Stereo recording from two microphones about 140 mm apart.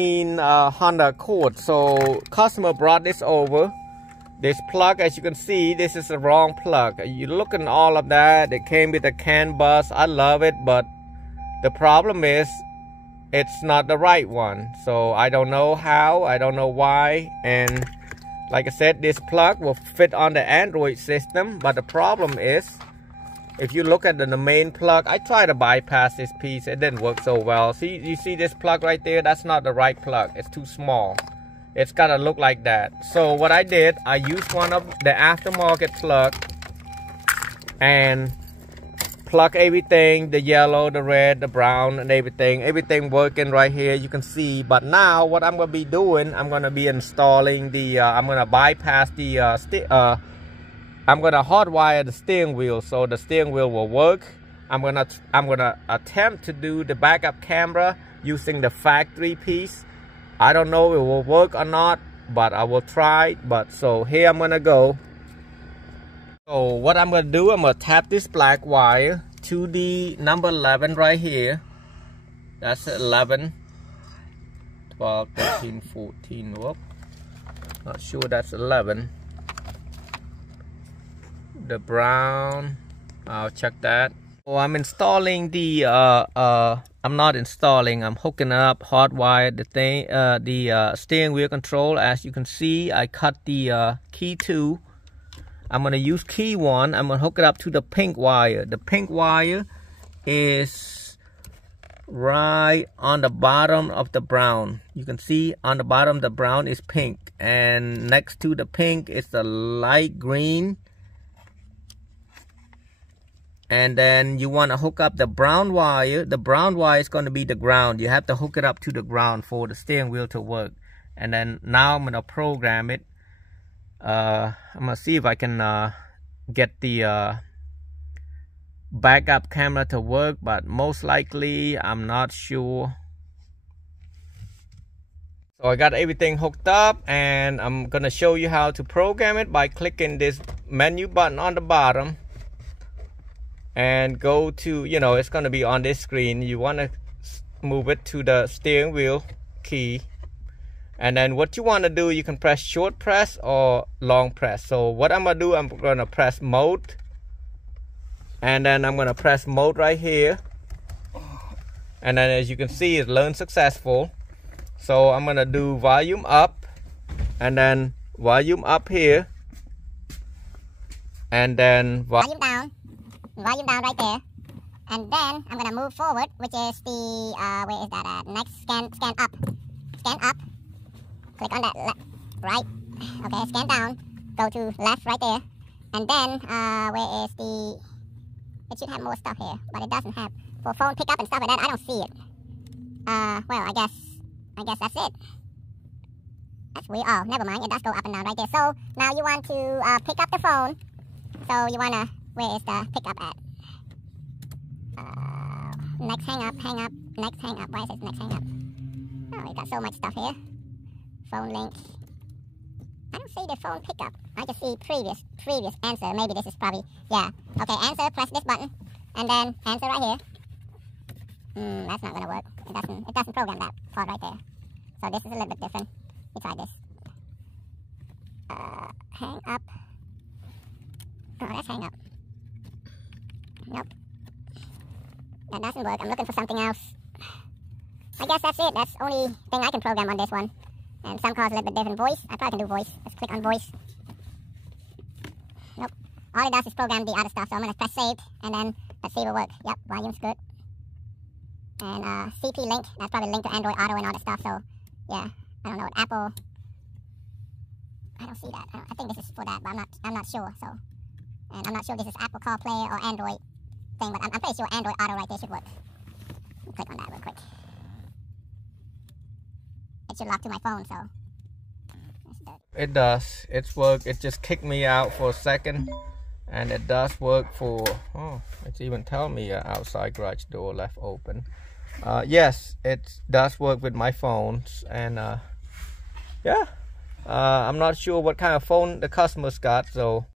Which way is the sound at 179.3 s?
25° right (ahead or behind).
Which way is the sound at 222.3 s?
10° right (ahead or behind).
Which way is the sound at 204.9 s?
5° right (ahead or behind).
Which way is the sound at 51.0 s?
5° right (ahead or behind).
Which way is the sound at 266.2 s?
Centre (ahead or behind).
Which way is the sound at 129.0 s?
20° right (ahead or behind).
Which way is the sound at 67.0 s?
50° right (ahead or behind).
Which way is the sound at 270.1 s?
Centre (ahead or behind).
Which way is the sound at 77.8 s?
25° right (ahead or behind).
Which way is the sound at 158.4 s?
5° right (ahead or behind).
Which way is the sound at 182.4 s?
Centre (ahead or behind).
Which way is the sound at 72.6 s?
35° right (ahead or behind).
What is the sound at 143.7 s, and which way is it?
Speech, 5° right (ahead or behind).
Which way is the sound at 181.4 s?
Centre (ahead or behind).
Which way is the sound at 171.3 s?
5° right (ahead or behind).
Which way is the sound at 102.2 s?
25° right (ahead or behind).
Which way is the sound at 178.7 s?
Centre (ahead or behind).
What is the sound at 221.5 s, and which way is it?
Speech, 10° left (ahead or behind).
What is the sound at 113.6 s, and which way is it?
Speech, 35° right (ahead or behind).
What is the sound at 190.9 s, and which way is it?
Speech, centre (ahead or behind).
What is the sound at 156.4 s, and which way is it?
Speech, 5° right (ahead or behind).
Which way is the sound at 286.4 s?
15° left (ahead or behind).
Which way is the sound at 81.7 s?
15° right (ahead or behind).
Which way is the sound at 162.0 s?
Centre (ahead or behind).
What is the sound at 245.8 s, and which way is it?
A woman's voice, 5° right (ahead or behind).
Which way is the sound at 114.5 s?
25° right (ahead or behind).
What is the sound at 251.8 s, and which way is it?
A woman's voice, 10° right (ahead or behind).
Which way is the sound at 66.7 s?
30° right (ahead or behind).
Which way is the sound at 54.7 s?
10° right (ahead or behind).